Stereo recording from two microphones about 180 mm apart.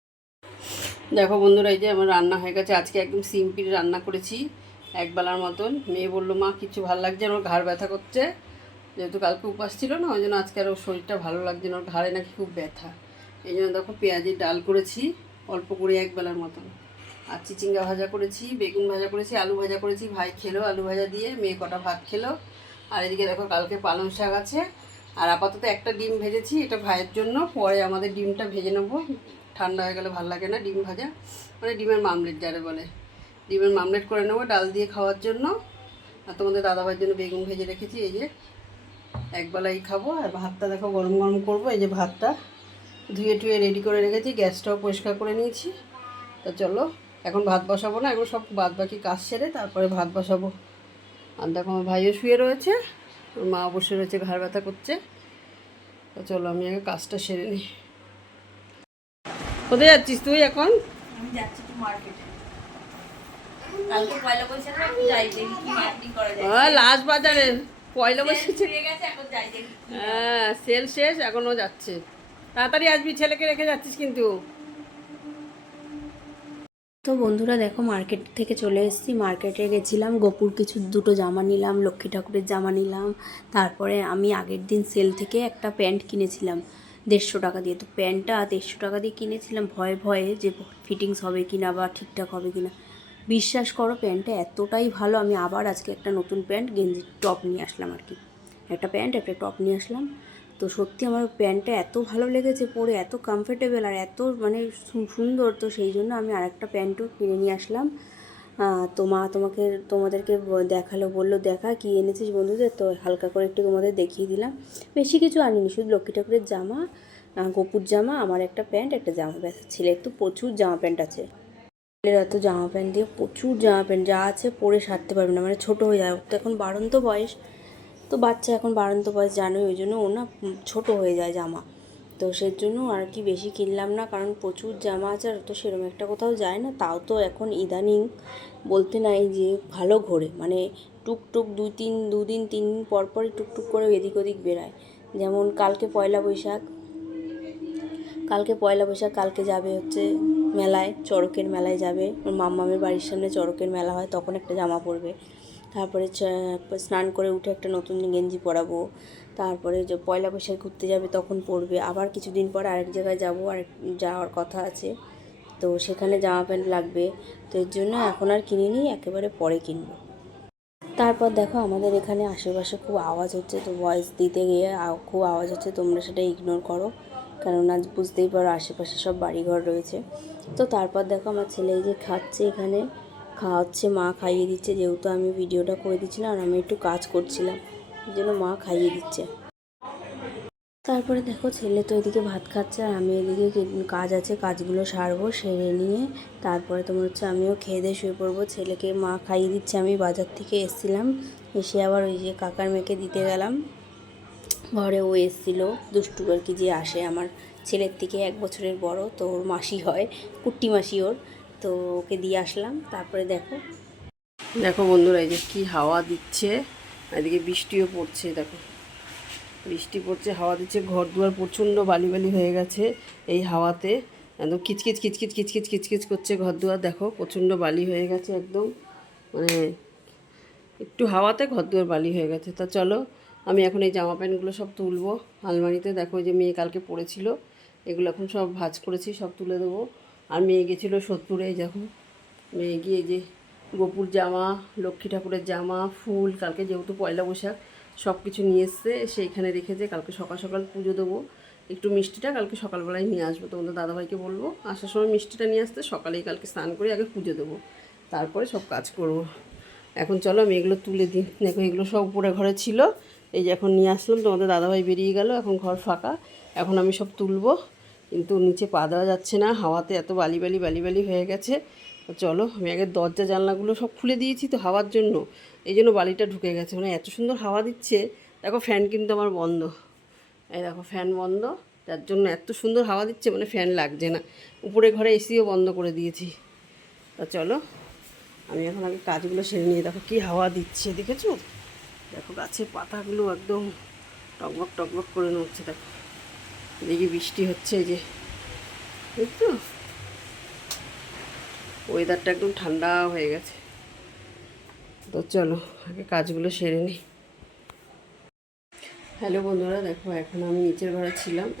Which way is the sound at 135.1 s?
5° right (ahead or behind).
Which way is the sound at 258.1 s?
25° left (ahead or behind).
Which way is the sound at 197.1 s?
5° left (ahead or behind).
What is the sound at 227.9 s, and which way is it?
A woman's voice, 15° left (ahead or behind).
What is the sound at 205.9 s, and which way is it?
Speech, 90° left.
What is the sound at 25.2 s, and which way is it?
Speech, 10° left (ahead or behind).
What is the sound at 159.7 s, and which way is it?
A woman's voice, 5° right (ahead or behind).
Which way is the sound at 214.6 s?
Centre (ahead or behind).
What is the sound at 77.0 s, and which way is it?
Speech, 10° left (ahead or behind).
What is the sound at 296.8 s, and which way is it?
Speech, centre (ahead or behind).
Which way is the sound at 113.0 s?
10° left (ahead or behind).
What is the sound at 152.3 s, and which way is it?
A woman's voice, 40° right (ahead or behind).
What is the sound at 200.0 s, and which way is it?
A woman's voice, centre (ahead or behind).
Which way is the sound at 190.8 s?
10° left (ahead or behind).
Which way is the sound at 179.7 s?
10° left (ahead or behind).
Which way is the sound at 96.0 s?
10° left (ahead or behind).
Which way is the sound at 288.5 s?
20° right (ahead or behind).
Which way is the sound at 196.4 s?
10° right (ahead or behind).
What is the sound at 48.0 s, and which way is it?
A woman's voice, centre (ahead or behind).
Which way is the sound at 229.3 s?
25° left (ahead or behind).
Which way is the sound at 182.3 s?
5° left (ahead or behind).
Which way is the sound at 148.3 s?
5° right (ahead or behind).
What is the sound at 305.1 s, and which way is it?
Speech, 20° left (ahead or behind).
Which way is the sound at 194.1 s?
5° left (ahead or behind).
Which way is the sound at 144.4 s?
Centre (ahead or behind).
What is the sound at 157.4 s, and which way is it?
A woman's voice, centre (ahead or behind).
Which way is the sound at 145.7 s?
Centre (ahead or behind).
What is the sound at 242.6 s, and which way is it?
Speech, 10° left (ahead or behind).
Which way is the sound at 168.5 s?
Centre (ahead or behind).